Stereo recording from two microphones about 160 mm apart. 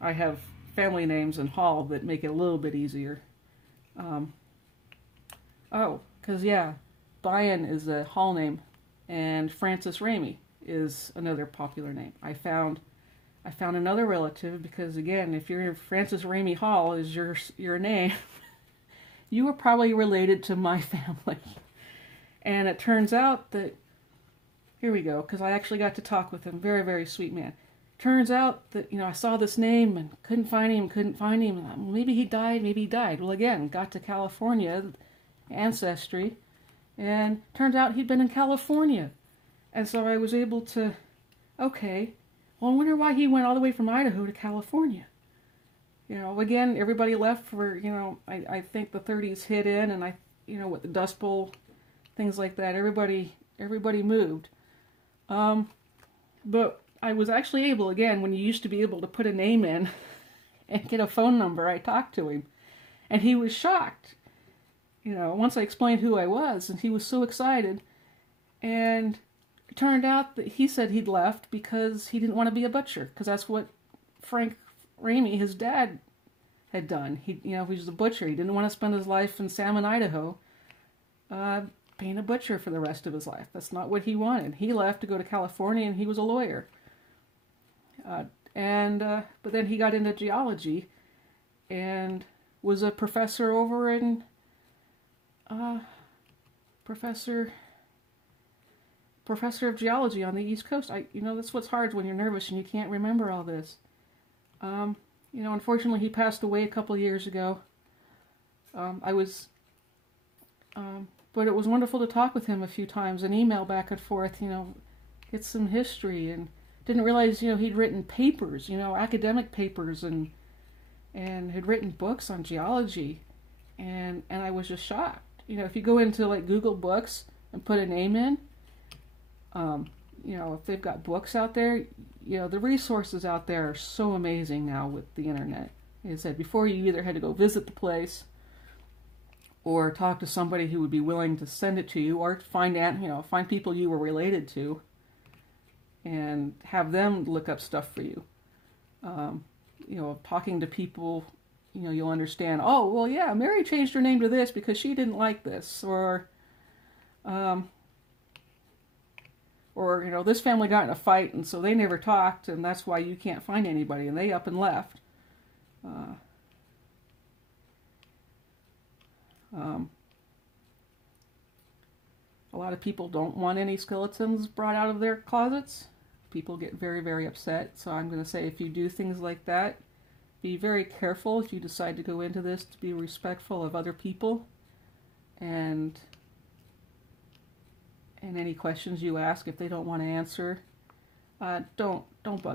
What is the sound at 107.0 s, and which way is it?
Speech, 35° right (ahead or behind).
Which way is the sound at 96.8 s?
35° right (ahead or behind).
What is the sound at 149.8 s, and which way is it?
Speech, 35° right (ahead or behind).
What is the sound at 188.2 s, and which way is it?
Speech, 35° right (ahead or behind).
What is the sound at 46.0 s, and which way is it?
Speech, 40° right (ahead or behind).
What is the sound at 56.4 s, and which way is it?
Speech, 45° right (ahead or behind).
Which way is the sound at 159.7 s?
35° right (ahead or behind).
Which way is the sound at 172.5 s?
35° right (ahead or behind).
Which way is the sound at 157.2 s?
35° right (ahead or behind).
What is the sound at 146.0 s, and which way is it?
Speech, 40° right (ahead or behind).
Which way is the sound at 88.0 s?
40° right (ahead or behind).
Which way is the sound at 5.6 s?
40° right (ahead or behind).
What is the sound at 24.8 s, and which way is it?
Speech, 40° right (ahead or behind).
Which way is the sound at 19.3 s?
30° right (ahead or behind).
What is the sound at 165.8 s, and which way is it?
Speech, 35° right (ahead or behind).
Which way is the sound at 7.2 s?
30° right (ahead or behind).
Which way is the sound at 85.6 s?
35° right (ahead or behind).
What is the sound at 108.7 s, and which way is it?
Speech, 35° right (ahead or behind).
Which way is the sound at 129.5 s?
35° right (ahead or behind).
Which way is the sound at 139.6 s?
30° right (ahead or behind).